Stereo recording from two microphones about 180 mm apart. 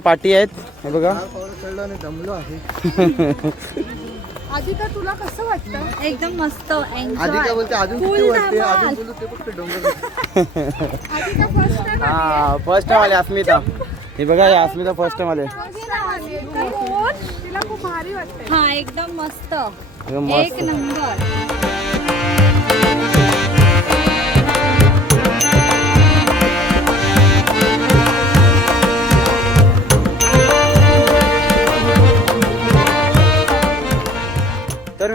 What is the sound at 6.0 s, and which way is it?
Speech, 45° right (ahead or behind).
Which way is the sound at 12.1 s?
15° right (ahead or behind).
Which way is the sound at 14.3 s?
40° right (ahead or behind).